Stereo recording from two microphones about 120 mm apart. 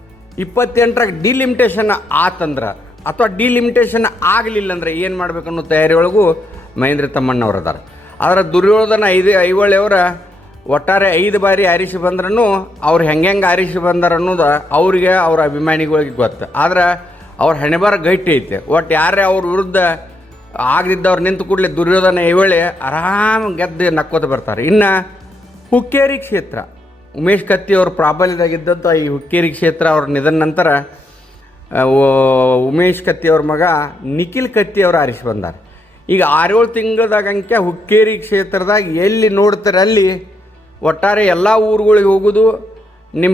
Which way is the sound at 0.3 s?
20° left (ahead or behind).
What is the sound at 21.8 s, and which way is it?
A man's voice, 10° left (ahead or behind).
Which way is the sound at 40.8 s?
10° left (ahead or behind).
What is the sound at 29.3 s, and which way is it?
A man's voice, 15° left (ahead or behind).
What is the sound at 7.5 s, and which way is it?
A man's voice, 20° left (ahead or behind).